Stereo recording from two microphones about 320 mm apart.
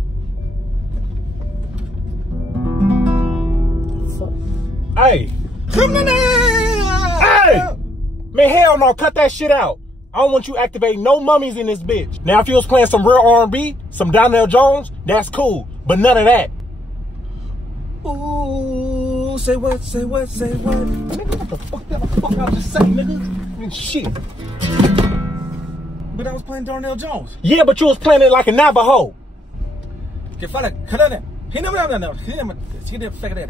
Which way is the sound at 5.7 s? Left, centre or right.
Centre.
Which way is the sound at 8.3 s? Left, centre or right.
Centre.